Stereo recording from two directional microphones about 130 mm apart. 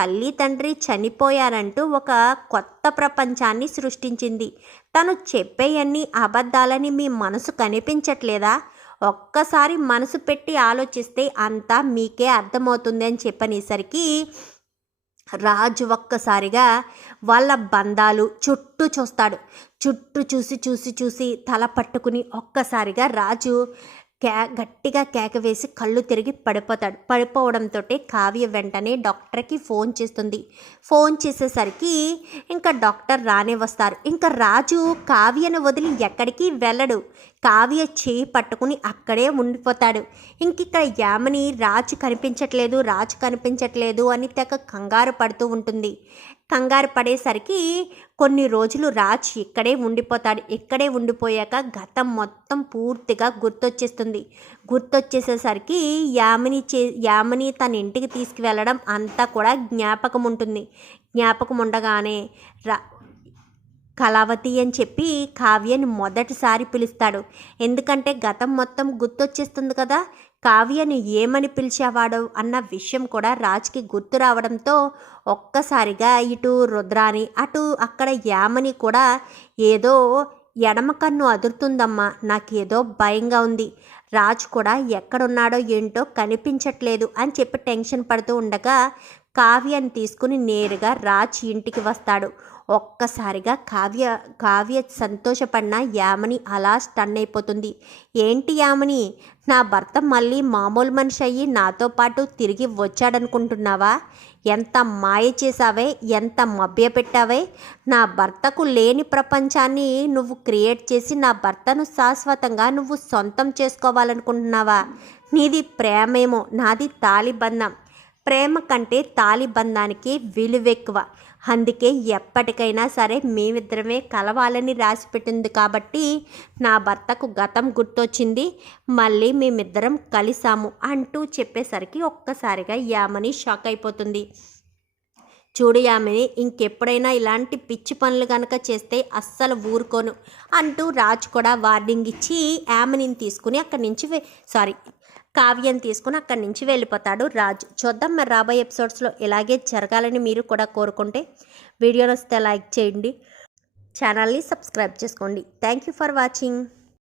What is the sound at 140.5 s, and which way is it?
A woman's voice, 30° right (ahead or behind).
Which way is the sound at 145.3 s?
45° right (ahead or behind).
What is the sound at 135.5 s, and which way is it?
A woman's voice, 55° right (ahead or behind).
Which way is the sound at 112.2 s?
25° right (ahead or behind).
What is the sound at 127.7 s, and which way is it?
A woman's voice, 55° right (ahead or behind).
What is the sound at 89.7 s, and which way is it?
A woman's voice, 20° right (ahead or behind).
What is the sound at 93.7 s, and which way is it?
A woman's voice, 30° right (ahead or behind).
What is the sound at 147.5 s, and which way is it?
A woman's voice, 30° right (ahead or behind).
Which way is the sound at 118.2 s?
20° right (ahead or behind).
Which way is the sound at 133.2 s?
55° right (ahead or behind).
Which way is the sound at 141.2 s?
45° right (ahead or behind).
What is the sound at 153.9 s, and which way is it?
A woman's voice, 15° right (ahead or behind).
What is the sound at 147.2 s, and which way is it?
A woman's voice, 10° right (ahead or behind).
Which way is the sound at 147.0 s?
25° right (ahead or behind).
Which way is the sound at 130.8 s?
10° right (ahead or behind).